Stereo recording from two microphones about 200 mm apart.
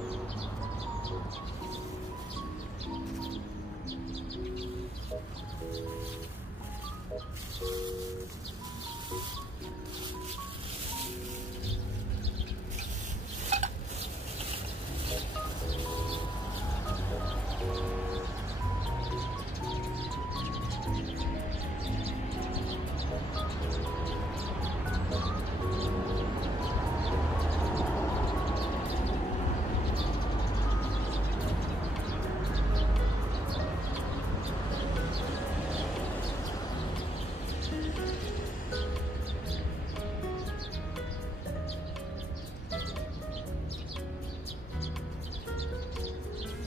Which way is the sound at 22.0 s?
30° right (ahead or behind).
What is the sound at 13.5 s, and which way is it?
Stir, 35° right (ahead or behind).